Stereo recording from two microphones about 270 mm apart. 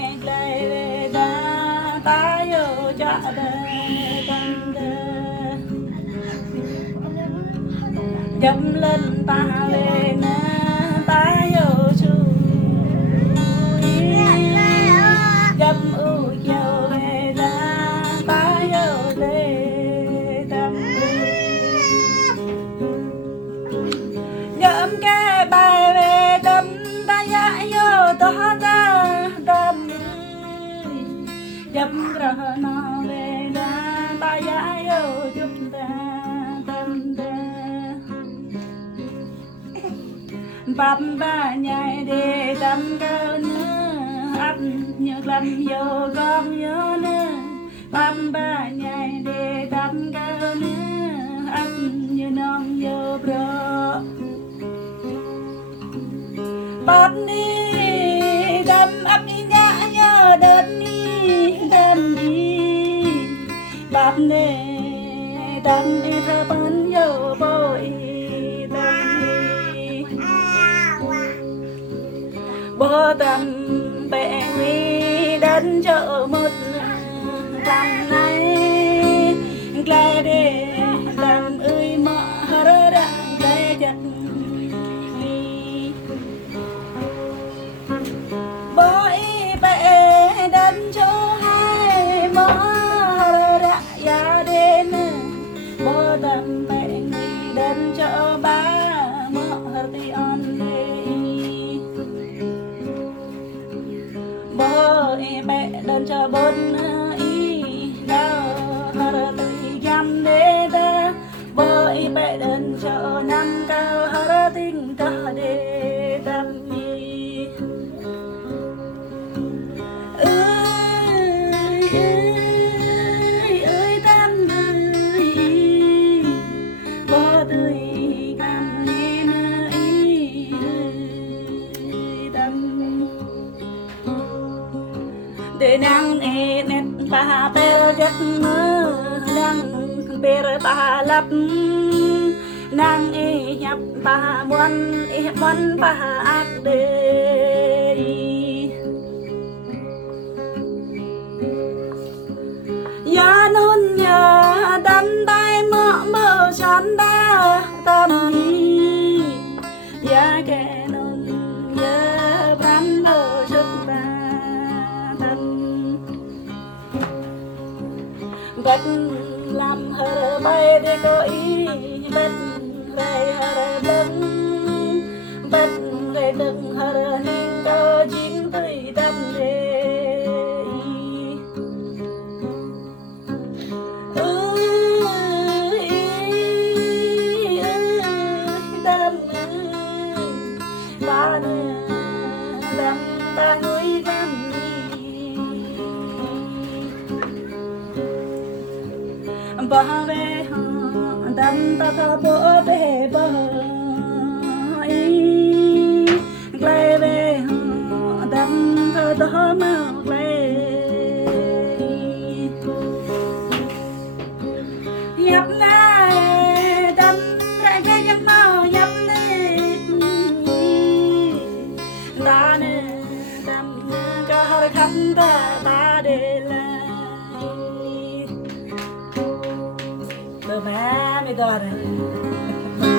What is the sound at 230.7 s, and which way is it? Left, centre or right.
Music, centre.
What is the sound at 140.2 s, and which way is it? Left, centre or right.
Music, centre.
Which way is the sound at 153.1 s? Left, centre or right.
Centre.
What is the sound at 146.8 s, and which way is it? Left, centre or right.
Music, centre.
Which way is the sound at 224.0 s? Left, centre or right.
Left.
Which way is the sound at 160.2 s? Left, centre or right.
Left.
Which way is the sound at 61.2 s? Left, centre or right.
Left.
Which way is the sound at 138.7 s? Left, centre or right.
Centre.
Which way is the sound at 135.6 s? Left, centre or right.
Left.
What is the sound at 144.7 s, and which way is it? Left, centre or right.
Music, right.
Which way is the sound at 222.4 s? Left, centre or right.
Left.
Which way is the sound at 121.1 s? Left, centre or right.
Left.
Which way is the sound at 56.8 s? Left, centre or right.
Centre.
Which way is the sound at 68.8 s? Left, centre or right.
Right.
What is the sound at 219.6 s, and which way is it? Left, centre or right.
Music, left.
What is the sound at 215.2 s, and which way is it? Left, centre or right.
Music, left.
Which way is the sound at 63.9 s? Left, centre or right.
Left.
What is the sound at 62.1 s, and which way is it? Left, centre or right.
Music, left.